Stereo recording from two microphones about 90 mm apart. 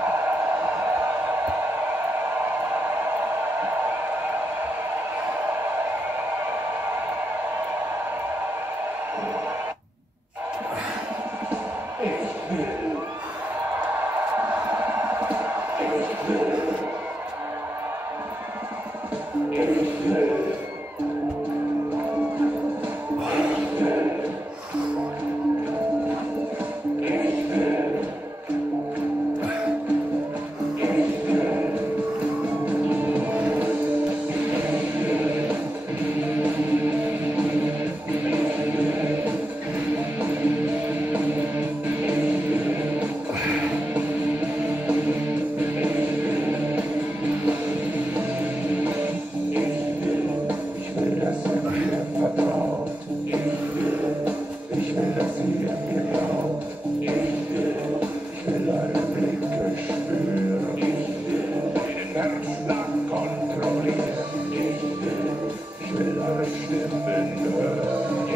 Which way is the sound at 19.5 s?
20° right (ahead or behind).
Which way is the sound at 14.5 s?
15° right (ahead or behind).